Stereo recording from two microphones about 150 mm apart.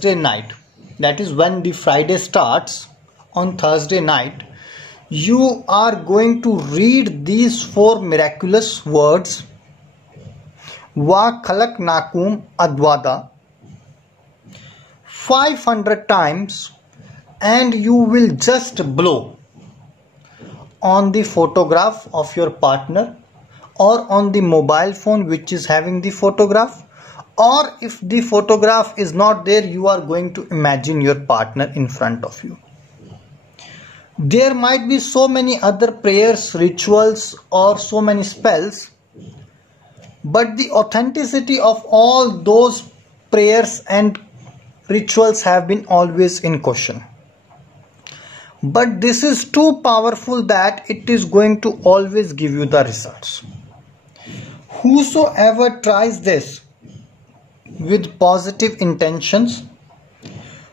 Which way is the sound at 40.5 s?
20° left (ahead or behind).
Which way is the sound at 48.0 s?
30° left (ahead or behind).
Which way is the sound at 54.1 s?
35° left (ahead or behind).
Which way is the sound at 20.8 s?
25° left (ahead or behind).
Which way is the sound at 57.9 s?
30° left (ahead or behind).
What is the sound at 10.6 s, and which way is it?
A man's voice, 20° left (ahead or behind).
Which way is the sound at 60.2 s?
35° left (ahead or behind).